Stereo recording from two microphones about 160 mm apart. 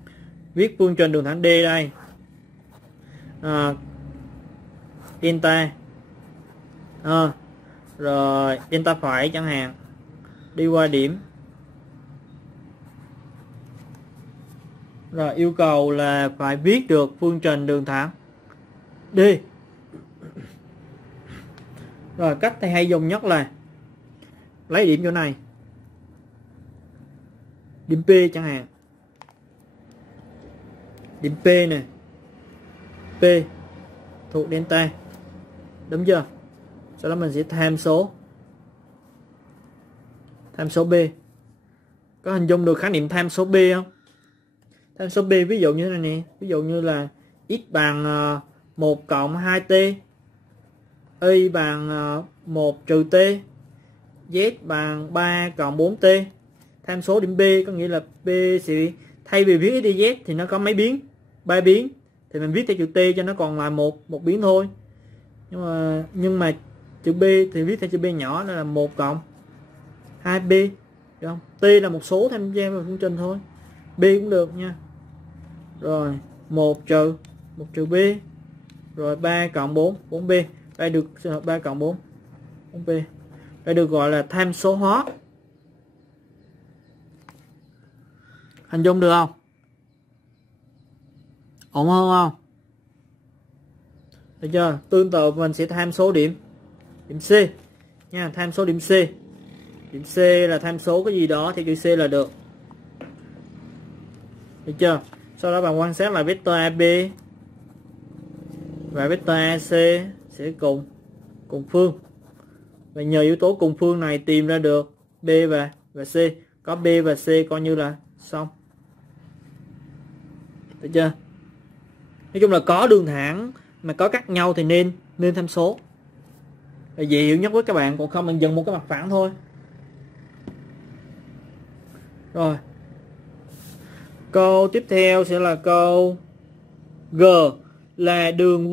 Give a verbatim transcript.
Viết phương trên đường thẳng D đây. À, delta. À, rồi delta phải chẳng hạn. Đi qua điểm. Rồi yêu cầu là phải viết được phương trình đường thẳng D. Rồi cách thầy hay dùng nhất là lấy điểm chỗ này, điểm P chẳng hạn, điểm P nè, P thuộc delta, đúng chưa? Sau đó mình sẽ tham số, tham số B. Có hình dung được khái niệm tham số B không? Tham số B ví dụ như thế này nè, ví dụ như là x bằng một cộng hai t, y bằng một trừ t, z bằng ba cộng bốn t. Tham số điểm B có nghĩa là B sẽ thay vì viết x y z thì nó có mấy biến? ba biến. Thì mình viết theo chữ T cho nó còn là một một biến thôi. Nhưng mà nhưng mà chữ B thì viết theo chữ B nhỏ là một cộng hai b, được không? T là một số tham gia vào phương trình thôi. B cũng được nha. Rồi một trừ một trừ B, rồi ba cộng bốn, bốn b. Đây được ba cộng bốn, bốn b. Đây được gọi là tham số hóa. Hình dung được không? Ổn hơn không? Được chưa? Tương tự mình sẽ tham số điểm điểm C nha, tham số điểm C. Điểm C là tham số cái gì đó thì chữ C là được. Được chưa? Sau đó bạn quan sát là vector a bê và vector a xê sẽ cùng cùng phương. Và nhờ yếu tố cùng phương này tìm ra được B và và C. Có B và C coi như là xong. Được chưa? Nói chung là có đường thẳng mà có cắt nhau thì nên nên tham số. Là dễ hiểu nhất với các bạn, còn không mình dừng một cái mặt phẳng thôi. Rồi. Câu tiếp theo sẽ là câu G là đường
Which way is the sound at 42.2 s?
Centre (ahead or behind).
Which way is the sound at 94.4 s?
5° right (ahead or behind).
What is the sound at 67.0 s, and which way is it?
Speech, 15° right (ahead or behind).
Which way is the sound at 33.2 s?
20° right (ahead or behind).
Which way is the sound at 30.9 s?
15° right (ahead or behind).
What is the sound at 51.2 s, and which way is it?
A man's voice, 20° right (ahead or behind).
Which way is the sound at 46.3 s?
25° right (ahead or behind).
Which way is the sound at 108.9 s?
5° right (ahead or behind).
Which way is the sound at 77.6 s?
30° right (ahead or behind).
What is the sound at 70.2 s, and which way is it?
Speech, 15° right (ahead or behind).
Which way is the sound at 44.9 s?
25° right (ahead or behind).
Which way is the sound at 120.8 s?
Centre (ahead or behind).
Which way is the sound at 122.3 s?
Centre (ahead or behind).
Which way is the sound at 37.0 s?
20° right (ahead or behind).